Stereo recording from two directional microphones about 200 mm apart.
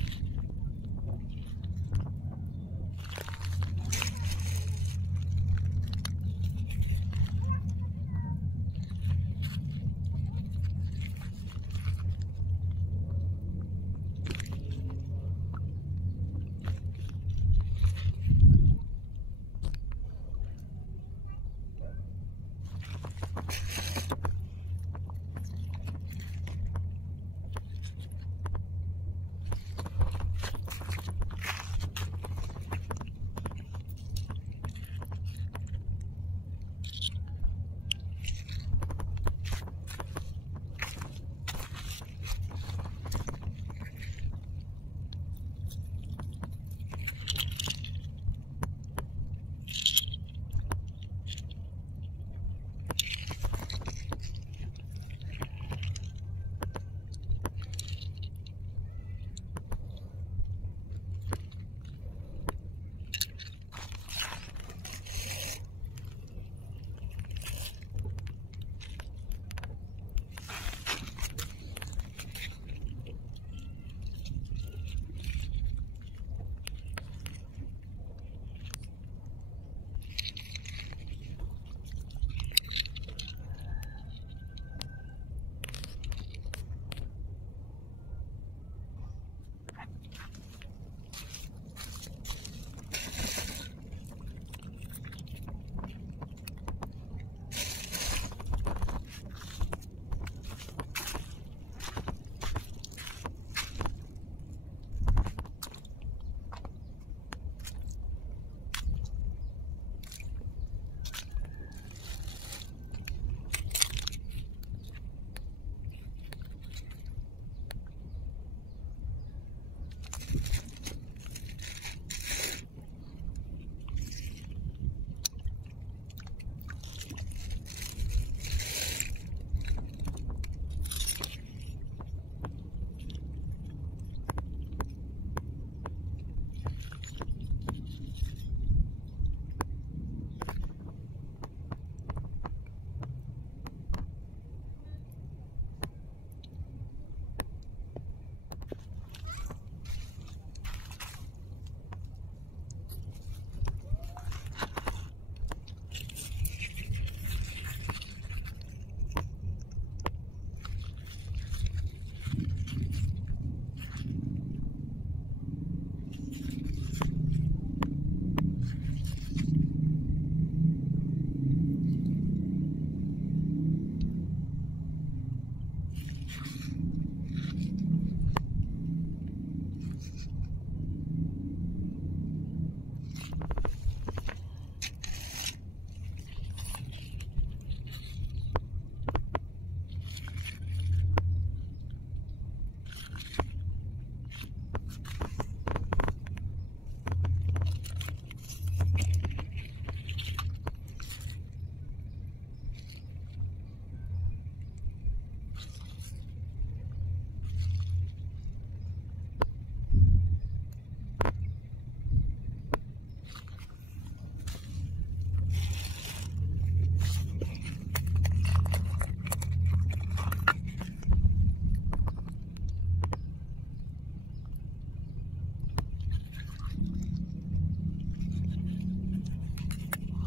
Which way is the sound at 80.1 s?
50° right (ahead or behind).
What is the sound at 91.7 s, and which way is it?
Vehicle, 20° right (ahead or behind).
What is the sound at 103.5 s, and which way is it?
Squish, 10° right (ahead or behind).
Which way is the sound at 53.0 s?
45° right (ahead or behind).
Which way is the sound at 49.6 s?
25° right (ahead or behind).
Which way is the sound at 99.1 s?
10° right (ahead or behind).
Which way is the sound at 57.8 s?
25° right (ahead or behind).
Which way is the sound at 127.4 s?
50° right (ahead or behind).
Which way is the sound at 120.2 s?
50° right (ahead or behind).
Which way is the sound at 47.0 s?
30° right (ahead or behind).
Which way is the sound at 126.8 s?
35° right (ahead or behind).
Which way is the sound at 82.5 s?
30° right (ahead or behind).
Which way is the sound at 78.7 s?
5° right (ahead or behind).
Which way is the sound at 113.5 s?
40° right (ahead or behind).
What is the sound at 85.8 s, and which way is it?
Biting, 10° right (ahead or behind).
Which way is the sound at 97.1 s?
50° right (ahead or behind).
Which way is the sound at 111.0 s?
Centre (ahead or behind).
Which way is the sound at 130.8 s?
20° right (ahead or behind).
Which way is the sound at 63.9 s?
10° right (ahead or behind).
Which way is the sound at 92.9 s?
60° right (ahead or behind).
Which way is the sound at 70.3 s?
Centre (ahead or behind).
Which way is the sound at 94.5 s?
25° right (ahead or behind).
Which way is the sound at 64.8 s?
45° right (ahead or behind).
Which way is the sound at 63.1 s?
25° right (ahead or behind).